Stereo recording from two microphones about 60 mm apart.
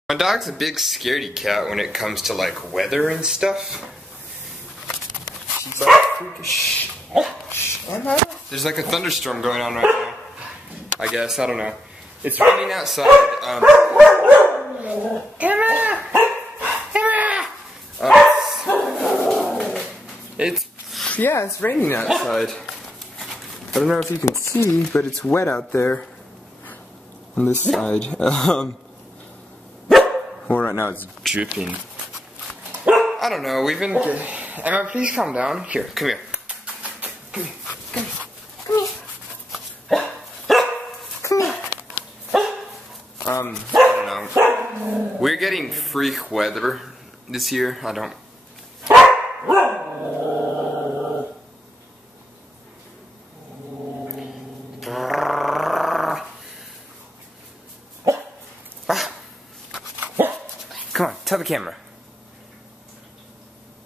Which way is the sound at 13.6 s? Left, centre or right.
Centre.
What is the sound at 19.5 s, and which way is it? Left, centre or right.
Bird, centre.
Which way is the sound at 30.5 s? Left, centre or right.
Left.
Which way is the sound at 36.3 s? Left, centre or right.
Right.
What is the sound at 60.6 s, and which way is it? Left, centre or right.
Dog, centre.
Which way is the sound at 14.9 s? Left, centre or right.
Right.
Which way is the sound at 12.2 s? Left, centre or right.
Right.